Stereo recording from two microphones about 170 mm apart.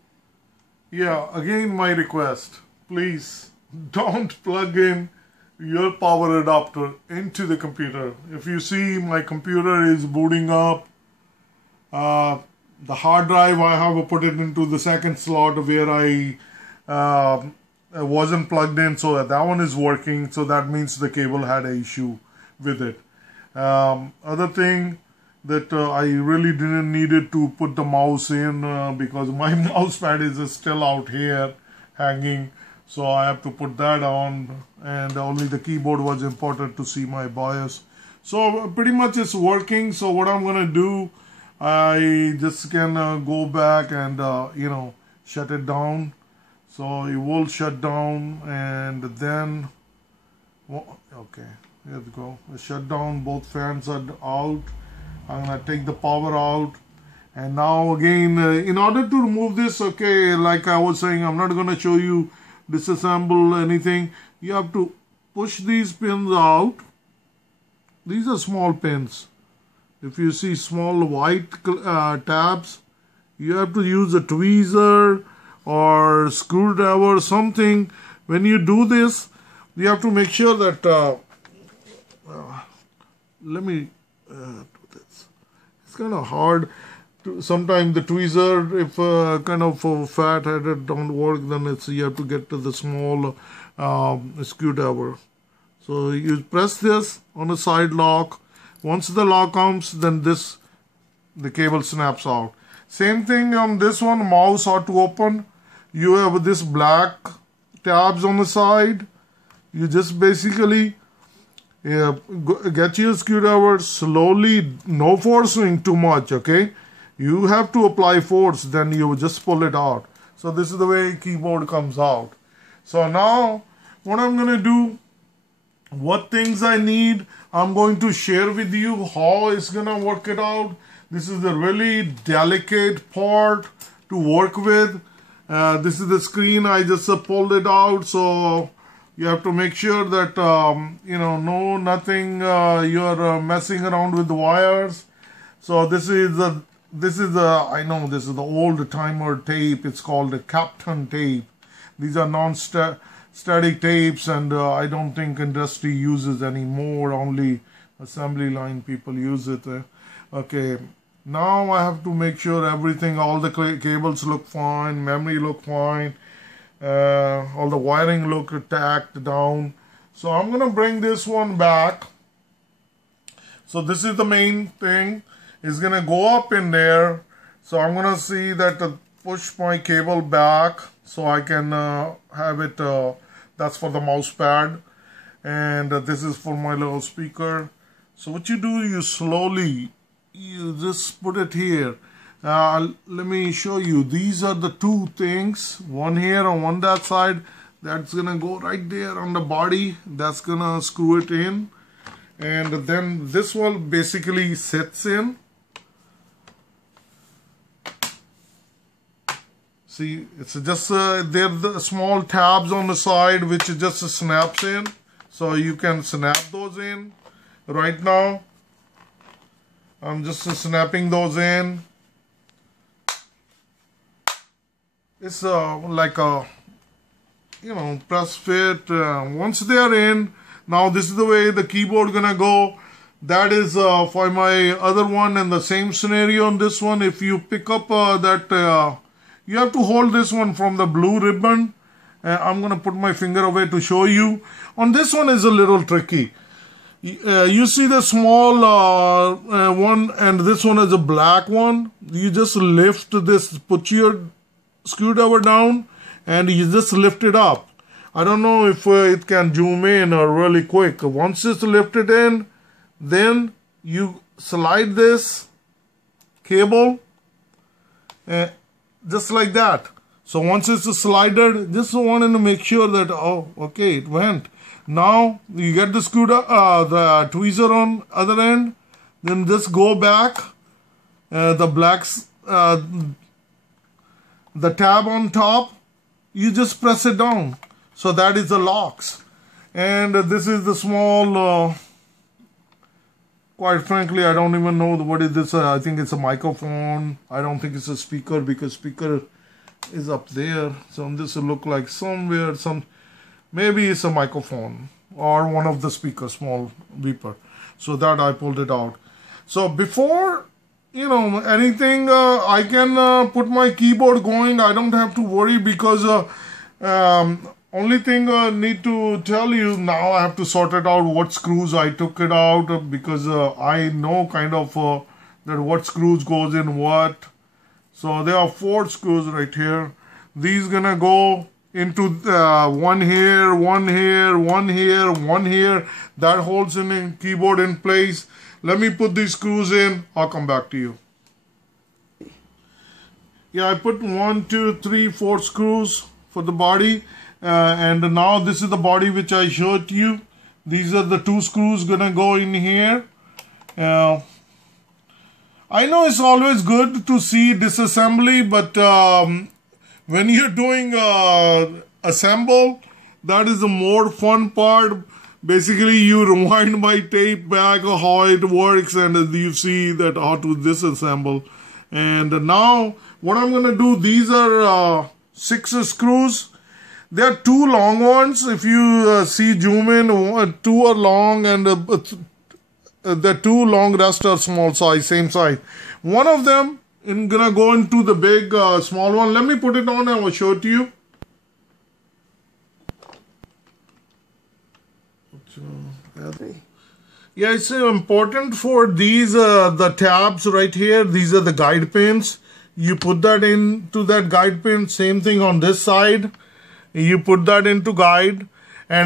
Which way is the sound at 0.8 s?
10° right (ahead or behind).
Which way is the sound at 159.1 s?
20° right (ahead or behind).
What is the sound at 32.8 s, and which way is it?
Speech, 30° right (ahead or behind).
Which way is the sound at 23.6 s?
20° right (ahead or behind).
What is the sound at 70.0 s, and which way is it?
Speech, 15° right (ahead or behind).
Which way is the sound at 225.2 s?
5° left (ahead or behind).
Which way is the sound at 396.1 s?
20° right (ahead or behind).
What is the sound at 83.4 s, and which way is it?
Speech, 5° right (ahead or behind).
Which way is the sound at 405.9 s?
10° left (ahead or behind).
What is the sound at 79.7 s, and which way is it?
Speech, 15° right (ahead or behind).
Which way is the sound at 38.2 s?
40° right (ahead or behind).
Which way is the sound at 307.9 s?
25° right (ahead or behind).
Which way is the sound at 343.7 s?
10° right (ahead or behind).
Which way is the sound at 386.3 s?
30° right (ahead or behind).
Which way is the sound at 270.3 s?
40° right (ahead or behind).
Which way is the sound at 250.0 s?
40° right (ahead or behind).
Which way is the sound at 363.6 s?
45° right (ahead or behind).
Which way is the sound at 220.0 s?
Centre (ahead or behind).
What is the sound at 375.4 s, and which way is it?
A man's voice, 15° right (ahead or behind).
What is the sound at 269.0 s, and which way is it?
Speech, 15° right (ahead or behind).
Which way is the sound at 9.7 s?
20° right (ahead or behind).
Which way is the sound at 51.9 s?
20° right (ahead or behind).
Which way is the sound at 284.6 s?
20° right (ahead or behind).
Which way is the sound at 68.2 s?
10° right (ahead or behind).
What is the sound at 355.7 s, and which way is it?
Speech, 40° right (ahead or behind).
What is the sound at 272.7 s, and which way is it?
Speech, 35° right (ahead or behind).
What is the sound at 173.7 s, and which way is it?
Speech, 25° right (ahead or behind).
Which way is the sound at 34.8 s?
25° right (ahead or behind).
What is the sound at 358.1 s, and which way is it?
Speech, 70° right (ahead or behind).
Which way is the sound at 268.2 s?
15° right (ahead or behind).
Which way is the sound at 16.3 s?
20° right (ahead or behind).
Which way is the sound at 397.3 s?
5° left (ahead or behind).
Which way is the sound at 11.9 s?
45° right (ahead or behind).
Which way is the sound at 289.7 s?
15° right (ahead or behind).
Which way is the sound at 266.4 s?
10° right (ahead or behind).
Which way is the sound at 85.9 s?
Centre (ahead or behind).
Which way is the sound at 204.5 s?
10° right (ahead or behind).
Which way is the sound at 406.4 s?
5° right (ahead or behind).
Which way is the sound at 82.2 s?
10° right (ahead or behind).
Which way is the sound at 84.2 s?
Centre (ahead or behind).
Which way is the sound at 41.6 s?
40° right (ahead or behind).